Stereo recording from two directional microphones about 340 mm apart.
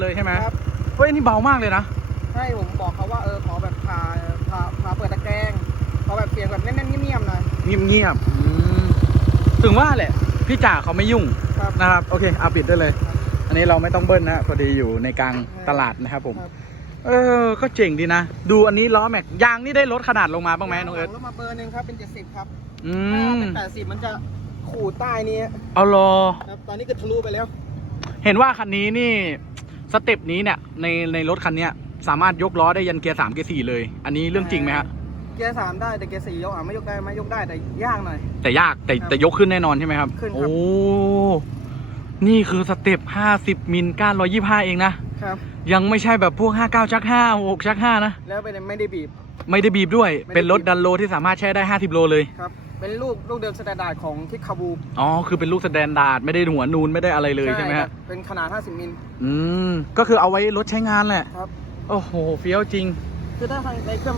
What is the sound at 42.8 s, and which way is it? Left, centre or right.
Speech, centre.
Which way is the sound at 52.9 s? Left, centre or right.
Centre.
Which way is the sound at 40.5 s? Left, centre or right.
Centre.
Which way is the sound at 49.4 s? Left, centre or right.
Centre.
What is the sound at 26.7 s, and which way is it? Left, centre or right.
Speech, centre.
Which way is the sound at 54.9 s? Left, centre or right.
Centre.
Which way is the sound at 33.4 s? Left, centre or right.
Centre.